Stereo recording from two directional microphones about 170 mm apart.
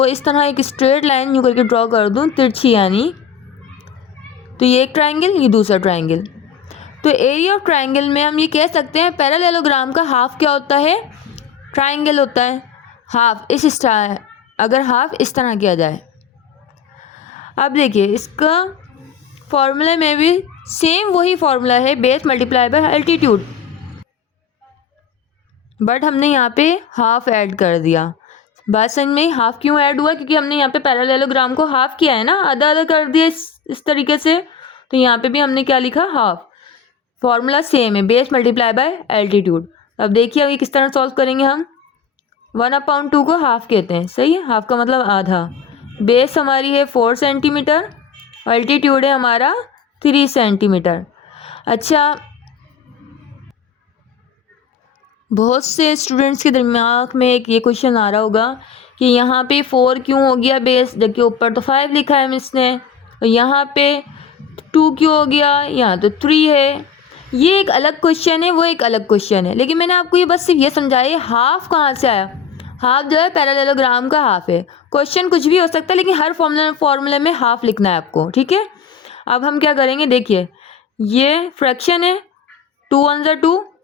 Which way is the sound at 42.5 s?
30° left (ahead or behind).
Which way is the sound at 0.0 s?
35° left (ahead or behind).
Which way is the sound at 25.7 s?
45° left (ahead or behind).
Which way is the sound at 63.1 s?
35° left (ahead or behind).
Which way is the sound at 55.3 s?
45° left (ahead or behind).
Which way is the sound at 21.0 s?
35° left (ahead or behind).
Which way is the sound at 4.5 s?
35° left (ahead or behind).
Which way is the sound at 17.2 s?
45° left (ahead or behind).